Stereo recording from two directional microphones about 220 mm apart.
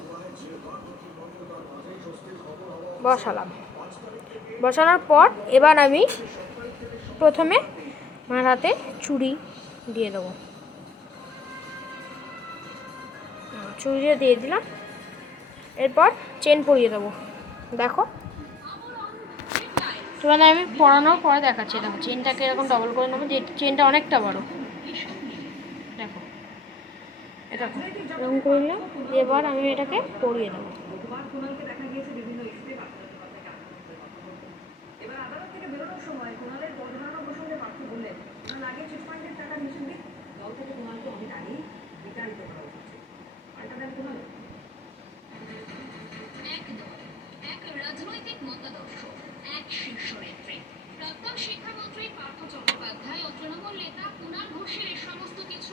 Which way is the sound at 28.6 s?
25° right (ahead or behind).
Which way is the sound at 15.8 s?
Centre (ahead or behind).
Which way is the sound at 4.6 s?
5° left (ahead or behind).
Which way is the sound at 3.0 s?
5° left (ahead or behind).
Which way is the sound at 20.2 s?
30° right (ahead or behind).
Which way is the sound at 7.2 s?
5° right (ahead or behind).